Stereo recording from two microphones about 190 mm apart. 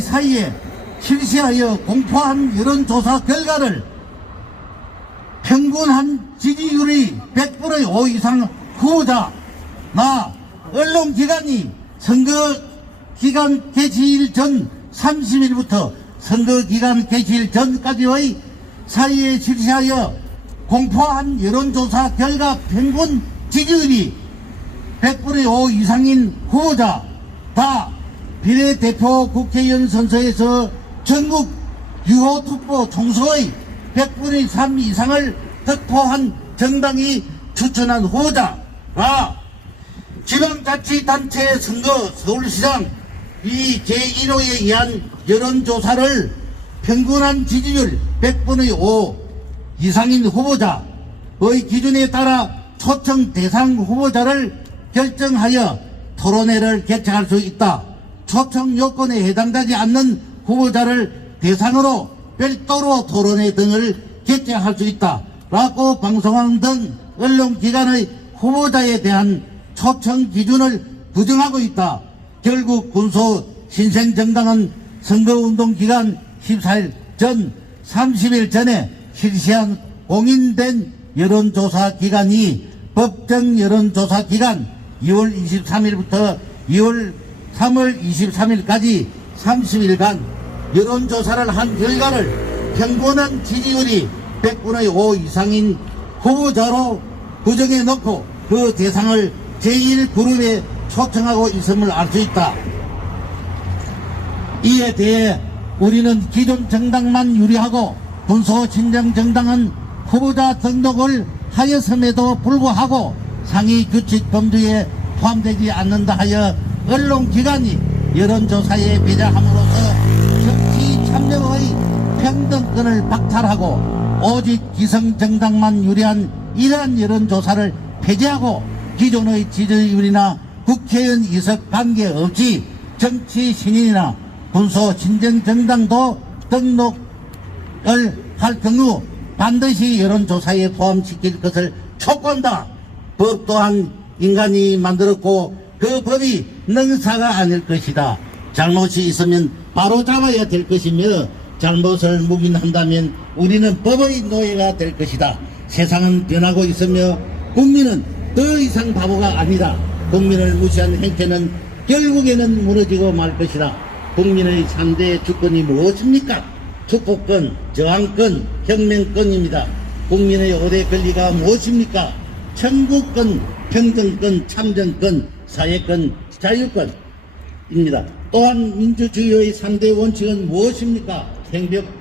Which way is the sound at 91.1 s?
20° right (ahead or behind).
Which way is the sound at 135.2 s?
10° right (ahead or behind).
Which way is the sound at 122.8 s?
Centre (ahead or behind).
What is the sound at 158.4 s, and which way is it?
A man's voice, 60° right (ahead or behind).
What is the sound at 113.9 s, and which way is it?
A man's voice, centre (ahead or behind).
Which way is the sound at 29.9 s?
25° right (ahead or behind).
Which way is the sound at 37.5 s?
15° right (ahead or behind).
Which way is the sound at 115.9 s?
Centre (ahead or behind).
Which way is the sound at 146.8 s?
5° left (ahead or behind).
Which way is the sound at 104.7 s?
15° right (ahead or behind).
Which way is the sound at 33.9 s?
10° right (ahead or behind).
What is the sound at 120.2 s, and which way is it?
Vehicle, 35° left (ahead or behind).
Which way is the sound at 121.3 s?
Centre (ahead or behind).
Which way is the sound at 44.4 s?
20° right (ahead or behind).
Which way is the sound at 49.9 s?
15° right (ahead or behind).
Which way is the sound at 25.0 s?
10° right (ahead or behind).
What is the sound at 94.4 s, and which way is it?
Speech, 15° right (ahead or behind).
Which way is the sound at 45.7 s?
20° right (ahead or behind).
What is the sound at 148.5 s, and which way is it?
A man's voice, 10° right (ahead or behind).